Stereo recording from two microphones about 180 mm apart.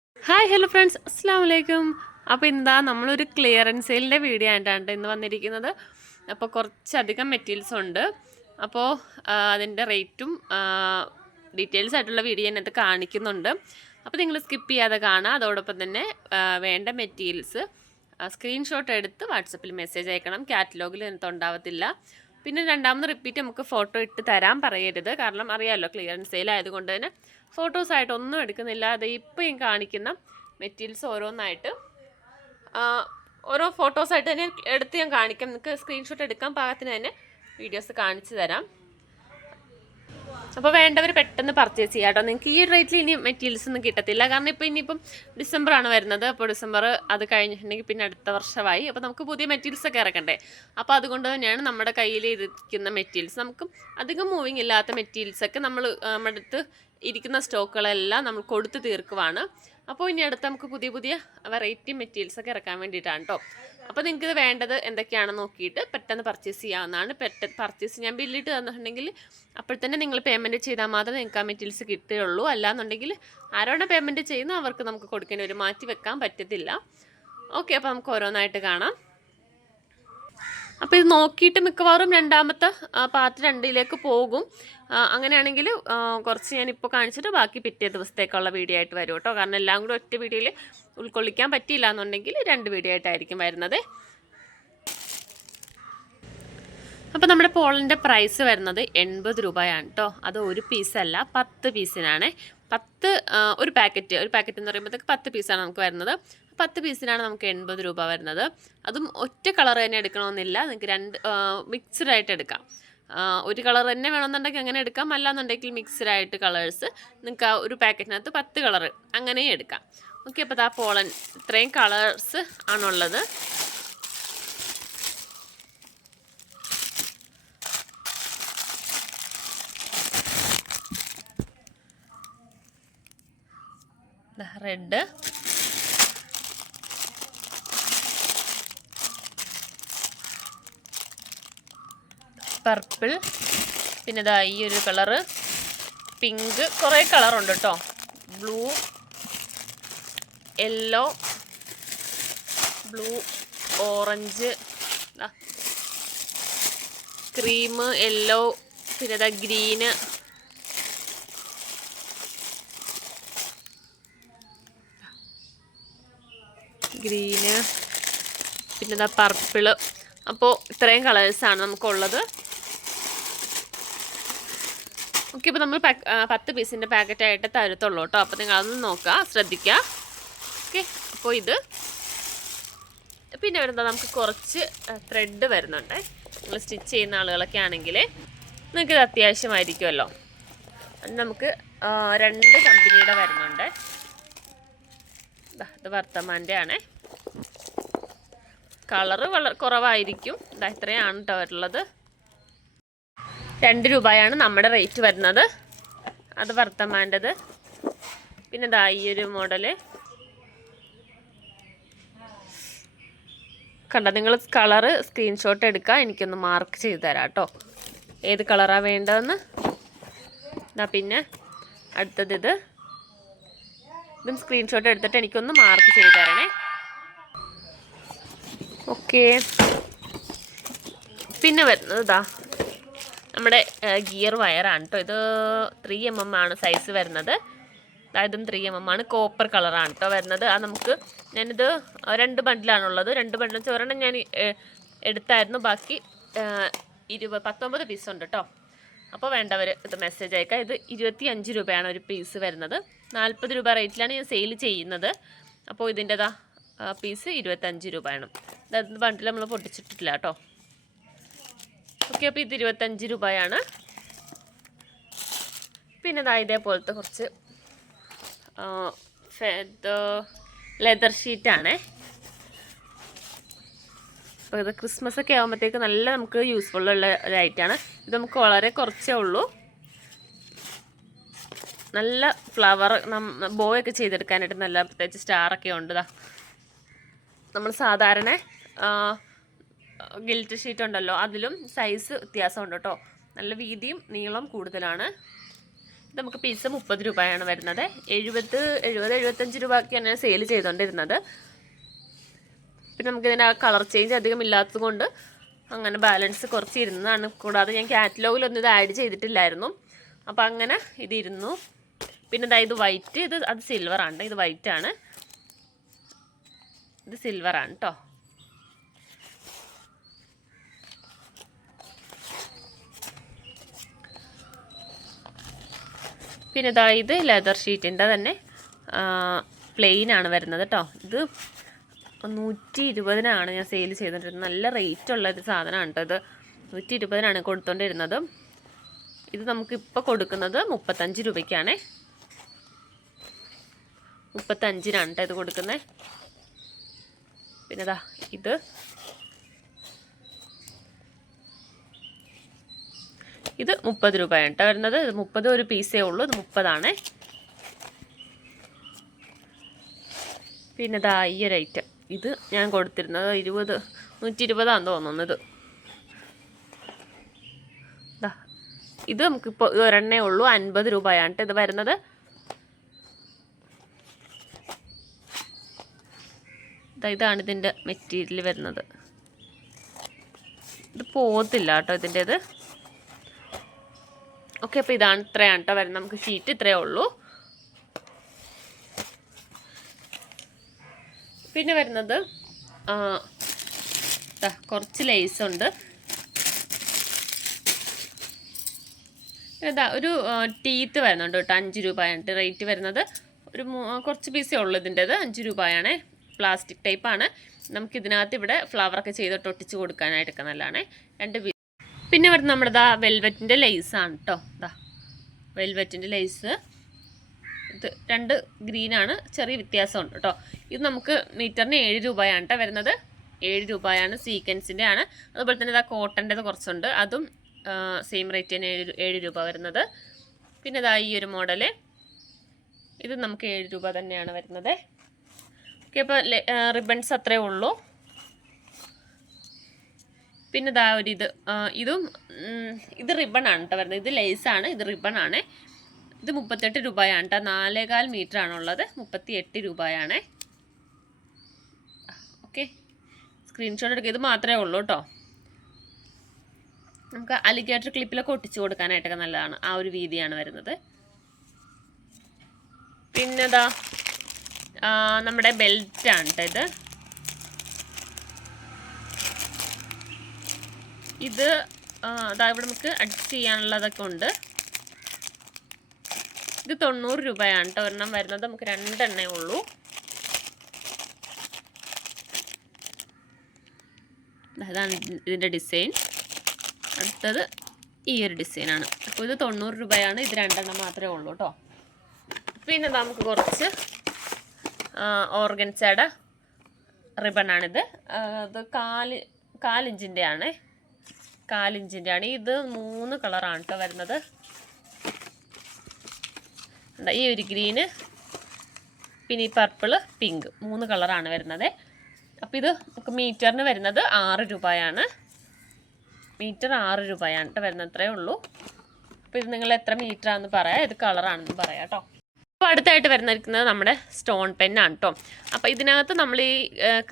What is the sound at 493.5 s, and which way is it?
Crumpling, 10° left (ahead or behind).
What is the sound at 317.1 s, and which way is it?
A woman's voice, 5° left (ahead or behind).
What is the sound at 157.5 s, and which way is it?
Speech, centre (ahead or behind).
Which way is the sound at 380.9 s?
10° left (ahead or behind).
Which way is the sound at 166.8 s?
10° left (ahead or behind).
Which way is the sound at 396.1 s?
55° left (ahead or behind).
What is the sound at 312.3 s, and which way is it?
Speech, 10° left (ahead or behind).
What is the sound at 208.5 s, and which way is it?
Speech, 10° left (ahead or behind).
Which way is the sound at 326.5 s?
5° left (ahead or behind).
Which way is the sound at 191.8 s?
15° left (ahead or behind).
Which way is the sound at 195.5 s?
5° left (ahead or behind).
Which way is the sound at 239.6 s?
5° left (ahead or behind).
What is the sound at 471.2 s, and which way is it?
Speech, 10° left (ahead or behind).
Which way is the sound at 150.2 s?
5° left (ahead or behind).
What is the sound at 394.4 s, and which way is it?
Speech, centre (ahead or behind).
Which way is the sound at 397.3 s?
80° left.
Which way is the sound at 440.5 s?
Centre (ahead or behind).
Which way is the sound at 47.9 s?
5° right (ahead or behind).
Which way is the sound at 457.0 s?
Centre (ahead or behind).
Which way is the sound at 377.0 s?
5° left (ahead or behind).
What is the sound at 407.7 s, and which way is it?
A woman's voice, 5° left (ahead or behind).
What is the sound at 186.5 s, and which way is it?
A woman's voice, centre (ahead or behind).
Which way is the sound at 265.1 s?
35° left (ahead or behind).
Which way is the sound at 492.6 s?
5° left (ahead or behind).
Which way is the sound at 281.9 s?
10° left (ahead or behind).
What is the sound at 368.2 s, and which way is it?
Speech, 15° left (ahead or behind).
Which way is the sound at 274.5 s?
10° left (ahead or behind).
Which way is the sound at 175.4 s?
5° left (ahead or behind).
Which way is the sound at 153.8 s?
Centre (ahead or behind).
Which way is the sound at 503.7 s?
5° right (ahead or behind).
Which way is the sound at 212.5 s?
15° left (ahead or behind).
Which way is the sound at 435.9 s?
5° left (ahead or behind).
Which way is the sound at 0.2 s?
10° left (ahead or behind).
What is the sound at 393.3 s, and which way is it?
Crumpling, 50° left (ahead or behind).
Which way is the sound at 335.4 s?
5° left (ahead or behind).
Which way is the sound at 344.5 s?
Centre (ahead or behind).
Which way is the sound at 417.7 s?
5° right (ahead or behind).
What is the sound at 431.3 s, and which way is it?
A woman's voice, 5° left (ahead or behind).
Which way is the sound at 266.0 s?
15° left (ahead or behind).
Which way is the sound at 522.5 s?
Centre (ahead or behind).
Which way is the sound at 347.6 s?
5° left (ahead or behind).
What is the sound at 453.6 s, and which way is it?
A woman's voice, 5° left (ahead or behind).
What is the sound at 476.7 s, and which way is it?
A woman's voice, 5° left (ahead or behind).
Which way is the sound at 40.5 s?
Centre (ahead or behind).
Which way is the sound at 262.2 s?
Centre (ahead or behind).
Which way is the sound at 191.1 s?
10° left (ahead or behind).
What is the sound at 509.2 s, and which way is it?
Speech, centre (ahead or behind).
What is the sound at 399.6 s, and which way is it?
Speech, centre (ahead or behind).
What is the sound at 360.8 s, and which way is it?
Speech, 10° left (ahead or behind).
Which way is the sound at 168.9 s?
5° left (ahead or behind).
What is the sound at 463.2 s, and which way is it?
A woman's voice, 10° right (ahead or behind).